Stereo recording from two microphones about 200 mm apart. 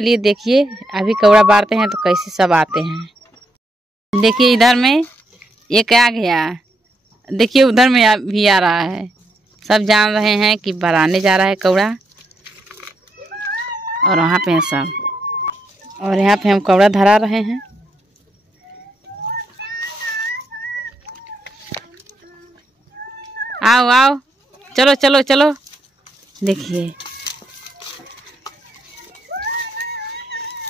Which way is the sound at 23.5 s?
Centre (ahead or behind).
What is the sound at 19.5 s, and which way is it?
Children playing, 55° right (ahead or behind).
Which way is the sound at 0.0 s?
Centre (ahead or behind).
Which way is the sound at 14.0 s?
5° right (ahead or behind).